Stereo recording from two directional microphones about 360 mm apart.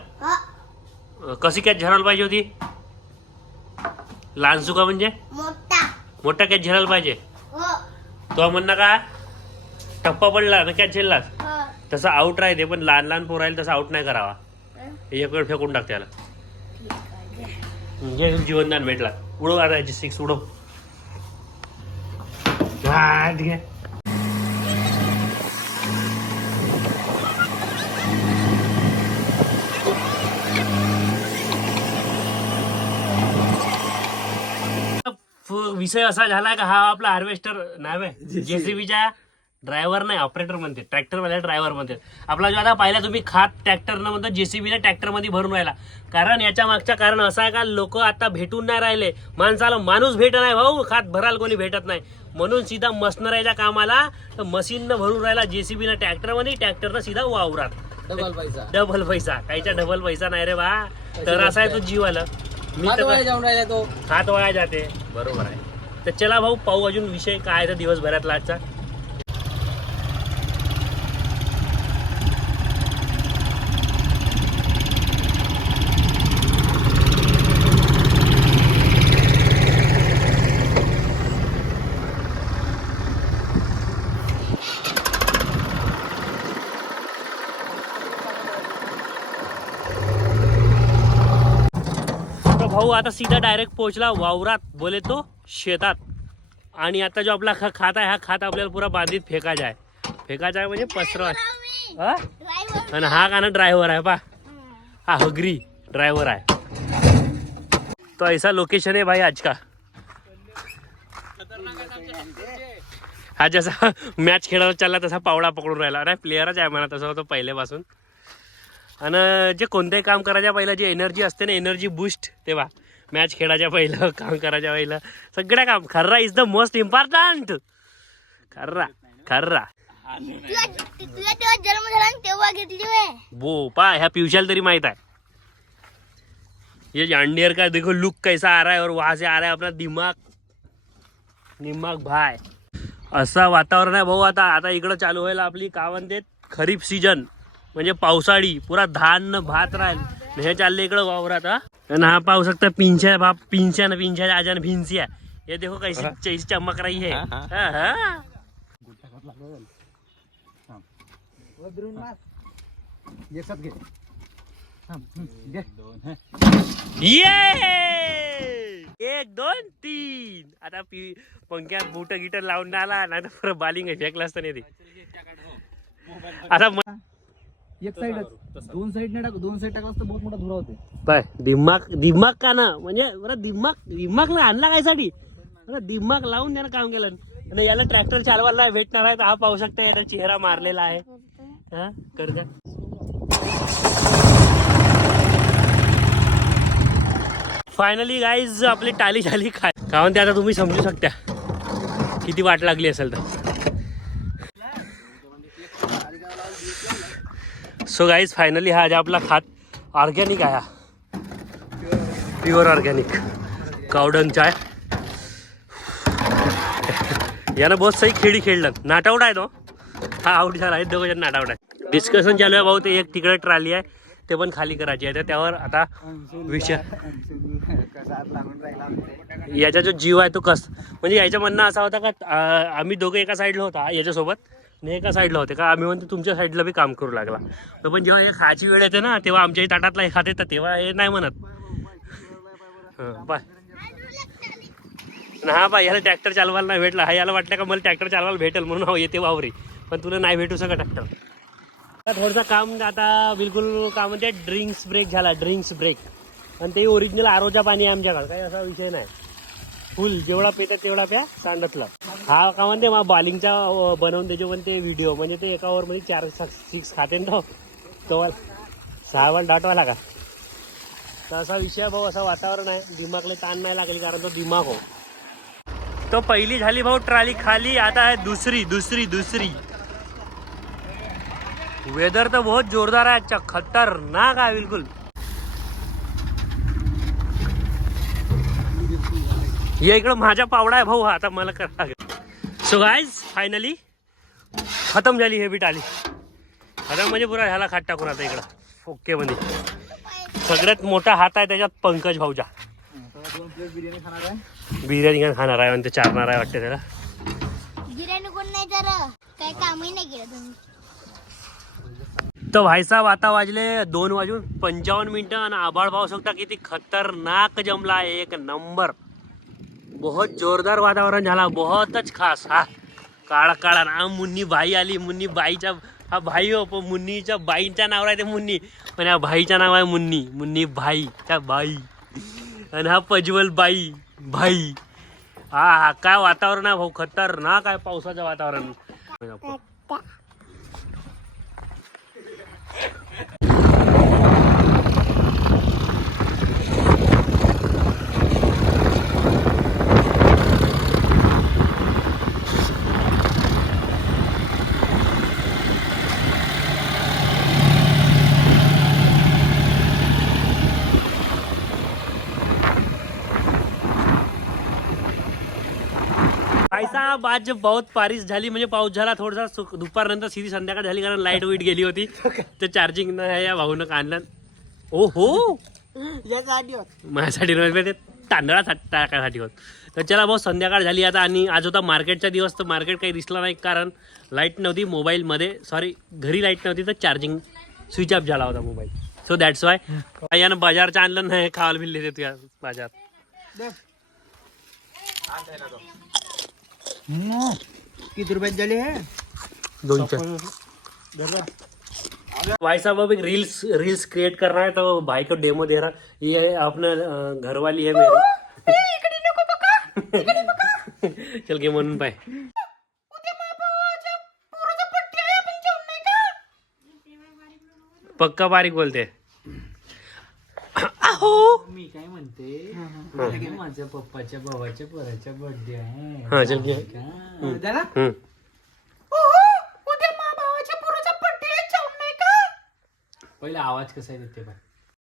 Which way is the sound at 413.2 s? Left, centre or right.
Centre.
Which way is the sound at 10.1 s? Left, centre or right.
Centre.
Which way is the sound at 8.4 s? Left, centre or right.
Centre.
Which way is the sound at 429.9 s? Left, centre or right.
Centre.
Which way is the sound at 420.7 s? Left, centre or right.
Centre.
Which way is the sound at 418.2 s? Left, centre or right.
Centre.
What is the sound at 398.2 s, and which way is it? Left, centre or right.
Speech, right.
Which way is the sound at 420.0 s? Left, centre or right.
Centre.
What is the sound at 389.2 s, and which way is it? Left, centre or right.
Speech, centre.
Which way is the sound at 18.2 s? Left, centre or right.
Centre.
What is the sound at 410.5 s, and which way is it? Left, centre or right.
Speech, centre.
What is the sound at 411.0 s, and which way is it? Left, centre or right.
Speech, centre.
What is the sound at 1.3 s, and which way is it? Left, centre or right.
A man's voice, centre.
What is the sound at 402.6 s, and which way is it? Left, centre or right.
Speech, centre.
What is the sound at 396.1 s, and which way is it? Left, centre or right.
Biting, centre.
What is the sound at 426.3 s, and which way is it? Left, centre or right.
A man's voice, centre.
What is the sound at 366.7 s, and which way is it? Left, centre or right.
Speech, centre.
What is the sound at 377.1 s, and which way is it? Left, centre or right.
Speech, centre.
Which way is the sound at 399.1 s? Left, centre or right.
Centre.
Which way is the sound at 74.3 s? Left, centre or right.
Centre.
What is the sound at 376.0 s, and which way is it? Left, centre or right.
Speech, centre.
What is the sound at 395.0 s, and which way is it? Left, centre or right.
Speech, centre.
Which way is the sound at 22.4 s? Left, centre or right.
Centre.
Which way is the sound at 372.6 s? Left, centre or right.
Centre.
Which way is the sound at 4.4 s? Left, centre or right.
Centre.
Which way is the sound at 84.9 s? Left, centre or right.
Centre.